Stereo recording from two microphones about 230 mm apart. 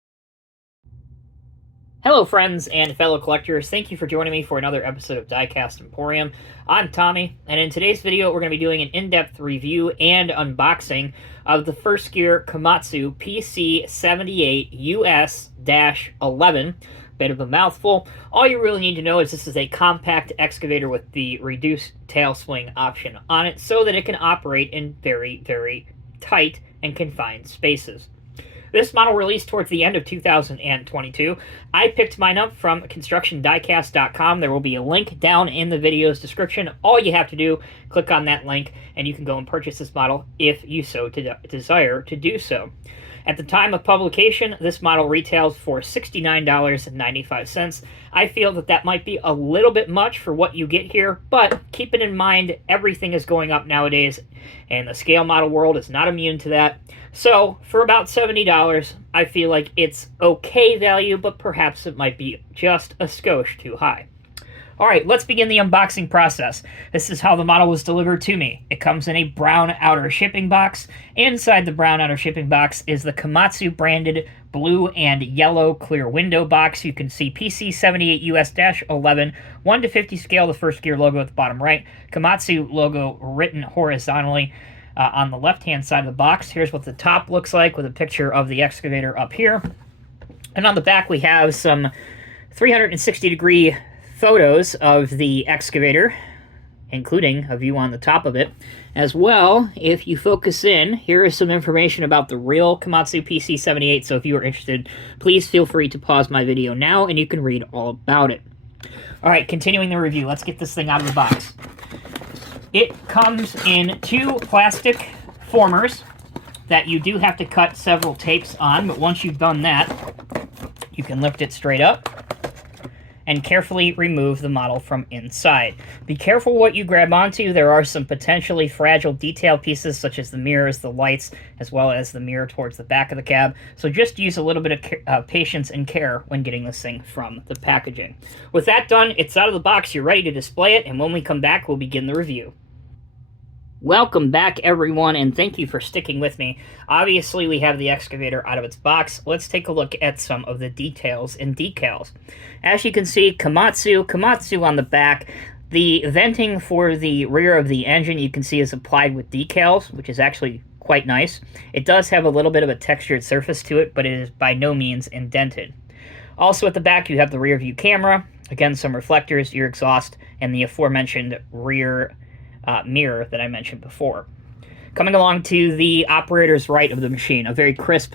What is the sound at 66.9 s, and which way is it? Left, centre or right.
Speech, left.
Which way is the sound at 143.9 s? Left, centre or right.
Left.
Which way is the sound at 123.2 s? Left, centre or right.
Left.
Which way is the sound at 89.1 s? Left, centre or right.
Left.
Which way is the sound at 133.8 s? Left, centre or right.
Left.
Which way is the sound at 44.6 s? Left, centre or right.
Left.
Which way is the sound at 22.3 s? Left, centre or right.
Left.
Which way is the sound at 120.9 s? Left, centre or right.
Left.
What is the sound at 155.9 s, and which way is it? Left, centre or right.
Speech, left.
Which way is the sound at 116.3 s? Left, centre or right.
Left.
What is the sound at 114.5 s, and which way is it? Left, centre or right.
Speech, left.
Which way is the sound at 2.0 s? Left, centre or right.
Left.